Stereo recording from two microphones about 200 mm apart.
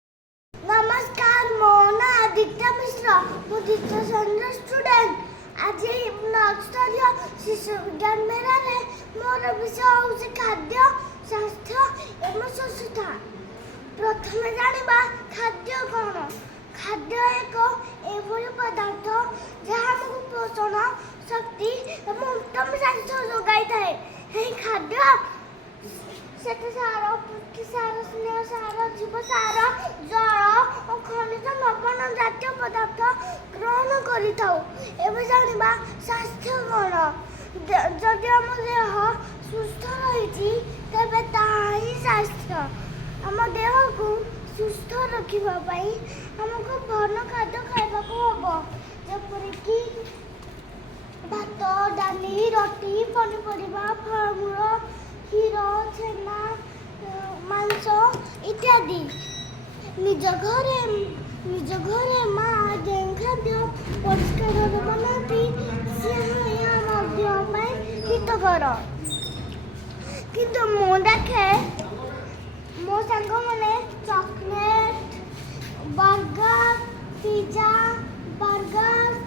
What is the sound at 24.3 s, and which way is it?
A child's voice, 5° right (ahead or behind).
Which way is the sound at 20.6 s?
Centre (ahead or behind).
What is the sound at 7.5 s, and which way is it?
A child's voice, 15° right (ahead or behind).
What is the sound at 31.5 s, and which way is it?
Child singing, 5° right (ahead or behind).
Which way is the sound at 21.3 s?
5° right (ahead or behind).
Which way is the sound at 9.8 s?
15° right (ahead or behind).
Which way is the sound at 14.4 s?
5° right (ahead or behind).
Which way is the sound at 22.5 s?
5° right (ahead or behind).